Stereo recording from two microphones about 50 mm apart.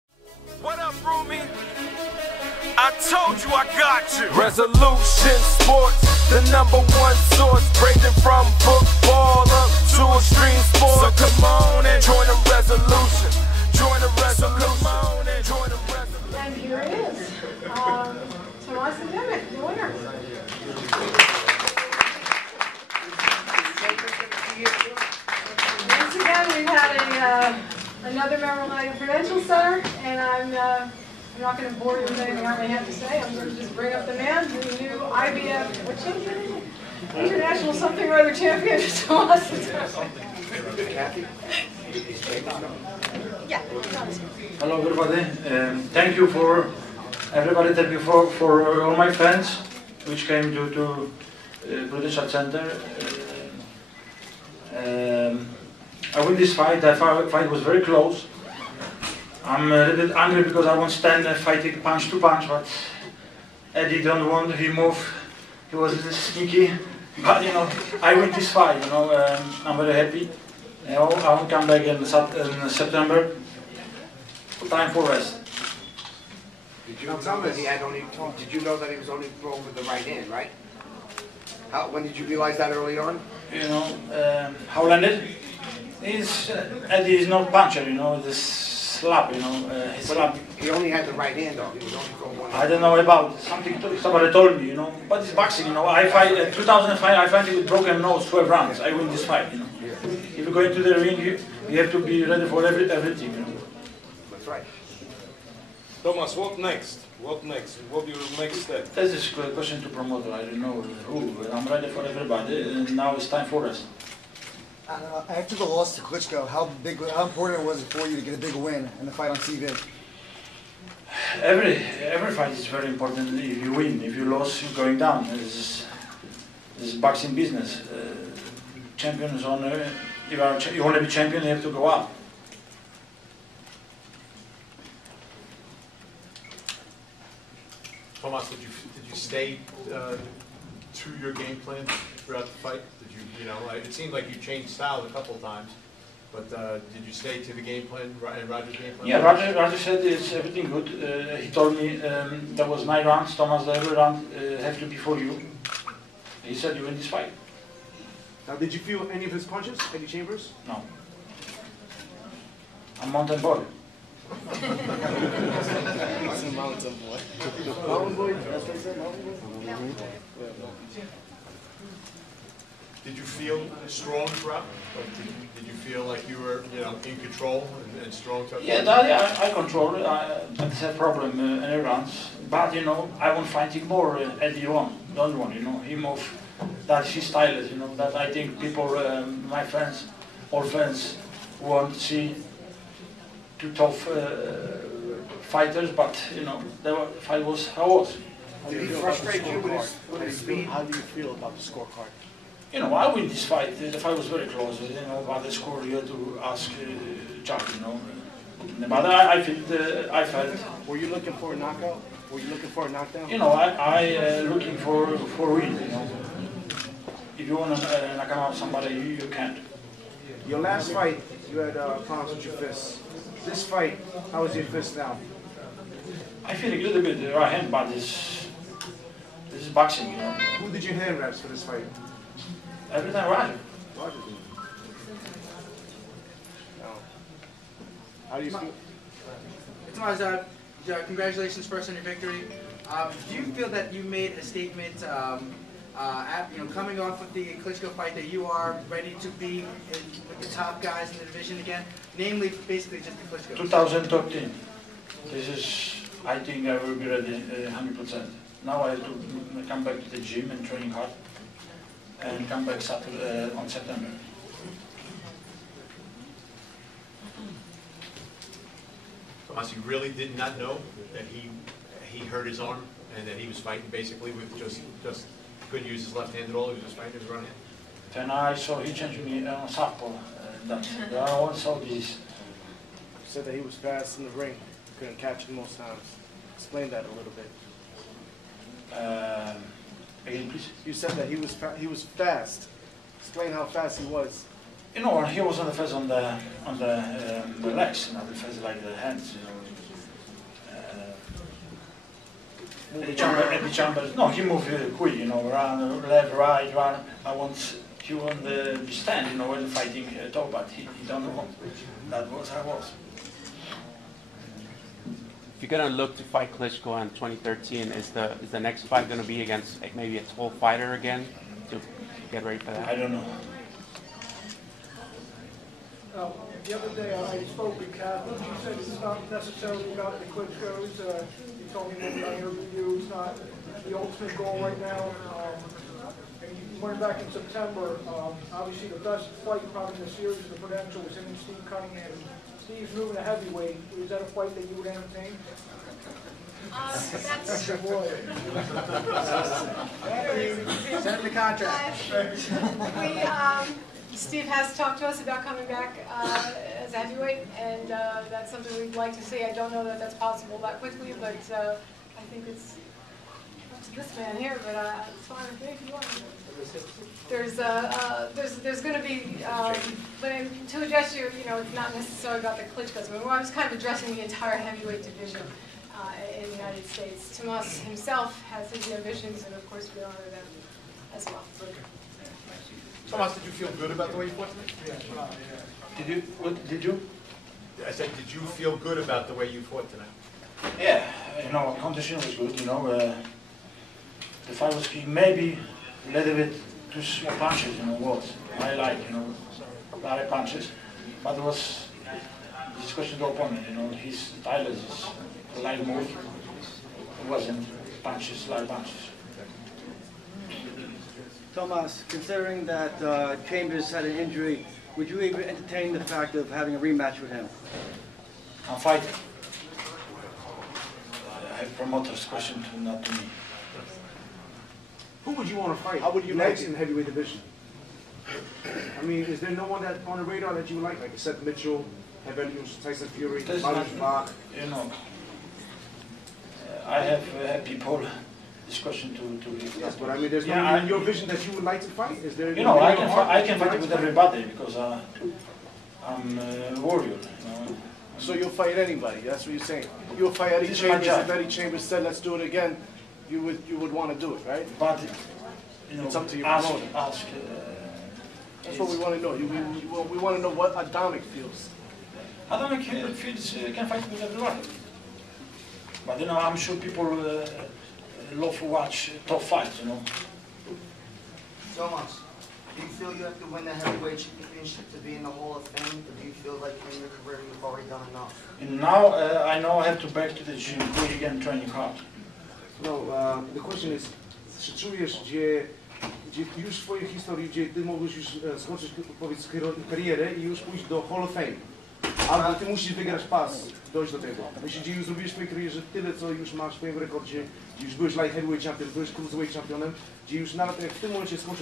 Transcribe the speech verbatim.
What up, Rumi? I told you I got you. Resolution Sports, the number one source, ranging from football up to extreme sports. So come on and join the resolution. Join the resolution. So come on and join the resolution. And here it is. Um, Tomas and Demet, the winner. Once again, we've had a uh, another memorable night at Prudential Center, and I'm uh, I'm not going to bore you with anything I have to say. I'm going to just bring up the man, the new I B F what's his name? International something or other champion, Tomas. Kathy. Yeah. Hello, everybody. Um, thank you for everybody. Thank you for for all my fans which came to to uh, Prudential Center. Uh, um, I win this fight. That fight was very close. I'm a little bit angry because I won't stand uh, fighting punch to punch, but Eddie don't want. He move. He was a little sneaky, but you know, I win this fight. You know, um, I'm very happy. You know, I will come back in, in September. Time for rest. Did you know that he had only? Did you know that he was only throwing with the right hand, right? How? When did you realize that early on? You know, um, how landed? He's uh, Eddie is no puncher. You know, this slap. You know, uh, his slap. He only had the right hand though. He was only throwing one. I don't know about something. Somebody told me. You know, but it's boxing. You know, I fight. In uh, two thousand five, I fight with broken nose, twelve rounds. I win this fight. You know. Yeah. If you go into the ring, you, you have to be ready for every everything. You know. That's right. Tomas, what next? What next? What your next step? This is a question to promoter. I don't know who. I'm ready for everybody, and now it's time for us. Uh, after the loss to Klitschko, how big, how important was it for you to get a big win in the fight on T V? Every every fight is very important. If you win, if you lose, you're going down. This is boxing business. Uh, champions on. Uh, if you, are ch you want to be champion, you have to go up. Tomas, did you did you stay uh, to your game plan throughout the fight? Did you you know it seemed like you changed style a couple of times, but uh, did you stay to the game plan and Roger's game plan? Yeah, Roger, Roger said it's everything good. Uh, he told me um, there was nine rounds. Tomas, every round uh, have to be for you. He said you win this fight. Now, did you feel any of his punches, Eddie Chambers? No. I'm mountain boy. It's a mountain boy. Mountain boy? That's what he said, mountain boy? Did you feel strong throughout? Like, did, you, did you feel like you were, you know, in control and, and strong? Yeah, that, yeah, I, I control it. I, that's a problem uh, any rounds. But, you know, I won't fight him more. Uh, Eddie won. Don't want, you know. He moved. That's his style, you know. That I think people, um, my friends, all friends, want to see two tough uh, fighters, but you know, the fight was how it was. Did he frustrate you with his, with his speed? How do you feel about the scorecard? You know, I win this fight. The fight was very close. You know, about the score you have to ask uh, Chuck. You know, but I, I felt. Uh, I felt. Were you looking for a knockout? Were you looking for a knockdown? You know, I, I uh, looking for for win. You know, if you want to uh, knock out somebody, you, you can't. Your last fight, you had uh, problems with your fists. This fight, how is your fist now? I feel a little bit uh, right hand, but this, this is boxing, you know. Who did you hand reps for this fight? Every time Roger. Roger did. No. How do you feel? Tomas, uh, congratulations first on your victory. Um, do you feel that you made a statement, um, uh, at, you know, coming off with the Klitschko fight, that you are ready to be in, with the top guys in the division again? Namely, basically just the Klitschko. twenty thirteen. This is, I think I will be ready uh, one hundred percent. Now I have to come back to the gym and training hard, and come back Saturday, uh, on September. Tomasi really did not know that he he hurt his arm and that he was fighting basically with just just couldn't use his left hand at all. He was just fighting his right hand. Then I saw he changed me on southpaw. That there are also these. Said that he was fast in the ring. Couldn't catch it most times. Explain that a little bit. Um, again, please. You said that he was fa he was fast. Explain how fast he was. You know, he was on the fast on the on the, um, the legs, not the fast like the hands. You know. Uh, the chamber, the chamber. No, he moved uh, quick. You know, around left, right, right. I want he on the stand. You know, when fighting uh, top, but he, he don't know. That was how I was. If you're going to look to fight Klitschko in twenty thirteen, is the is the next fight going to be against maybe a tall fighter again to get ready for that? I don't know. Uh, the other day I spoke with Kaplan. She said it's not necessarily about the Klitschko's. Uh, he told me when I interviewed you, it's not the ultimate goal right now. Um, and you went back in September. Um, obviously, the best fight probably in the series of the Prudential was him and Steve Cunningham. Steve's moving a heavyweight. Is that a fight that you would entertain? Uh, that's your boy. Send the contract. Uh, we, um, Steve has talked to us about coming back uh, as a heavyweight, and uh, that's something we'd like to see. I don't know that that's possible that quickly, but uh, I think it's up to this man here. But uh, it's fine with me if you want to. There's uh, uh, there's there's going to be, um, but to address you, you know, it's not necessarily about the Klitschko's. I mean, I was kind of addressing the entire heavyweight division uh, in the United States. Tomas himself has his ambitions, and of course we honor them as well. Tomas, did you feel good about the way you fought tonight? Yeah. Did you? What did you? I said, did you feel good about the way you fought tonight? Yeah, you know, competition was good. You know, uh, the fight was key. Maybe a little bit too small punches, you know what I like, you know, direct punches. But it was discussion to the opponent, you know, his style is a light move. It wasn't punches, light punches. Tomas, considering that uh, Chambers had an injury, would you even entertain the fact of having a rematch with him? I'm fighting. I have promoters question to not to me. Who would you want to fight? How would you next like in the heavyweight division? I mean, is there no one that on the radar that you would like? Like Seth Mitchell, Tyson Fury, Mark? You know, uh, I have uh, people discussion to to. Yes, but I mean, there's yeah, no I, in your vision that you would like to fight. Is there? You know, I can I can fight with everybody because uh, I'm a warrior. You know. So you'll fight anybody? That's what you're saying. You'll fight Eddie Chambers. If Eddie Chambers said, "Let's do it again," you would you would want to do it, right? But you know, it's up to your promoter. Ask. Uh, That's what we want to know. You, we, we want to know what Adamek feels. Adamek feels uh, can fight with everyone. But you know, I'm sure people uh, love to watch tough fights. You know. Tomas, do you feel you have to win the heavyweight championship to be in the Hall of Fame, or do you feel like in your career you've already done enough? And now uh, I know I have to back to the gym, go again, training hard. No, uh, the question is, czy czujesz, gdzie, gdzie już w swojej historii, gdzie ty możesz już uh, skończyć powiedz, karierę i już pójść do Hall of Fame, albo ty musisz wygrać pas, dojść do tego. Myślisz, gdzie już zrobiłeś w swojej karierze tyle, co już masz w swoim rekordzie, gdzie już byłeś light heavyweight champion, byłeś cruiserweight championem, gdzie już nawet jak w tym momencie skończysz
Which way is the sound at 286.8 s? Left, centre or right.
Left.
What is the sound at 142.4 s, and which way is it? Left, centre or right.
Speech, left.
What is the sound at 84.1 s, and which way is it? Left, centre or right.
A man's voice, centre.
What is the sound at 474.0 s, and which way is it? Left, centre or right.
Speech, left.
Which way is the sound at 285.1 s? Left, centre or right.
Left.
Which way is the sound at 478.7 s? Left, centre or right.
Centre.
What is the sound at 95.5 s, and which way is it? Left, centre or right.
A man's voice, centre.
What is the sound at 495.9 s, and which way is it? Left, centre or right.
Speech, centre.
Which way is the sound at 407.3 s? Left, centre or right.
Centre.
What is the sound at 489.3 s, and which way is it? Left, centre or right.
Speech, left.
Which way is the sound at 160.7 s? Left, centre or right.
Centre.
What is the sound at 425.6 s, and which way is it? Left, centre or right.
Speech, left.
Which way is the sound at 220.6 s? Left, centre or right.
Left.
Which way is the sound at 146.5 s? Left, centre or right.
Centre.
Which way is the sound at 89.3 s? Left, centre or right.
Centre.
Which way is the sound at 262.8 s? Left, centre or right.
Centre.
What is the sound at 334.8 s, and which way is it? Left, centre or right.
Speech, left.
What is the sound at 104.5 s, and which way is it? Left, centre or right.
Speech, right.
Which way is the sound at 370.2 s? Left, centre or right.
Centre.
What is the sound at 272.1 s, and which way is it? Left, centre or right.
A man's voice, left.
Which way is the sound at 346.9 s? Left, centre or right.
Left.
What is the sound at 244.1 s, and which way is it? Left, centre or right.
A man's voice, left.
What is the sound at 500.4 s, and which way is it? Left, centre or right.
Speech, left.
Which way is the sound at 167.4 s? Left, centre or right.
Left.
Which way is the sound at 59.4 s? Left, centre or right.
Centre.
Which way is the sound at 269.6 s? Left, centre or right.
Left.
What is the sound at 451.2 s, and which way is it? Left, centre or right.
Speech, left.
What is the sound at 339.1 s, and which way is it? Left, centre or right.
Speech, left.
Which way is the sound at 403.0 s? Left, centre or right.
Centre.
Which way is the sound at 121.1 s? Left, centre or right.
Centre.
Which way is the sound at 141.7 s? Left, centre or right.
Left.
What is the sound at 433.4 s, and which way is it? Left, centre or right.
A man's voice, centre.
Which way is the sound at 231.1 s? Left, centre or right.
Left.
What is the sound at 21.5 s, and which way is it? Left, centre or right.
Applause, left.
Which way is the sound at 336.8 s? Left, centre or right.
Left.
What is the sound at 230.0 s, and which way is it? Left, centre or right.
Speech, left.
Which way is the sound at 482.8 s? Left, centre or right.
Left.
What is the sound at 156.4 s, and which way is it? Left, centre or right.
Speech, centre.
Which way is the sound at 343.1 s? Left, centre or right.
Left.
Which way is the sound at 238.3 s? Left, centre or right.
Left.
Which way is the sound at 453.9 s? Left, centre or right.
Left.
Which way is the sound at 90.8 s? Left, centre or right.
Right.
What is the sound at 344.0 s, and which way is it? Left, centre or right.
A man's voice, centre.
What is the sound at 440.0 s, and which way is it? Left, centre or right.
Speech, left.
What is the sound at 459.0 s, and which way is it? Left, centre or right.
A man's voice, left.